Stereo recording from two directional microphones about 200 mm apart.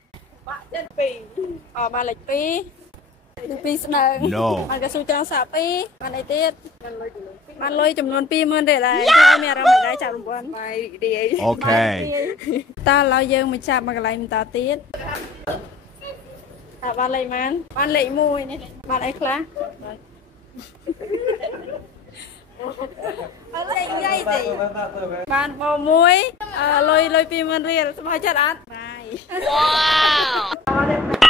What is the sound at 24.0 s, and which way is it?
A woman's voice, 50° left (ahead or behind).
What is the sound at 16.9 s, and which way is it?
A woman's voice, 40° left (ahead or behind).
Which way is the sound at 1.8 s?
40° left (ahead or behind).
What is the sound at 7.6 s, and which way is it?
A woman's voice, 55° left (ahead or behind).